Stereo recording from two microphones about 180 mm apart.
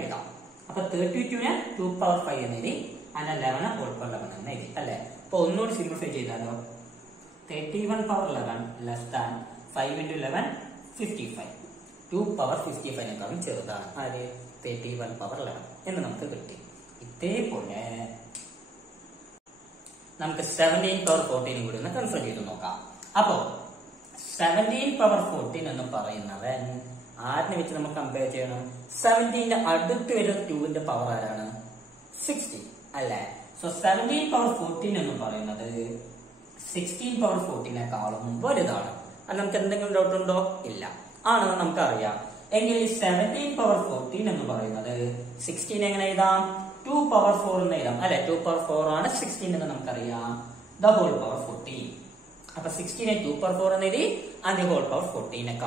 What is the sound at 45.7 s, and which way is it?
A woman's voice, centre (ahead or behind).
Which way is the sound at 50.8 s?
5° left (ahead or behind).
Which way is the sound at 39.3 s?
Centre (ahead or behind).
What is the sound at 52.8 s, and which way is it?
A woman's voice, centre (ahead or behind).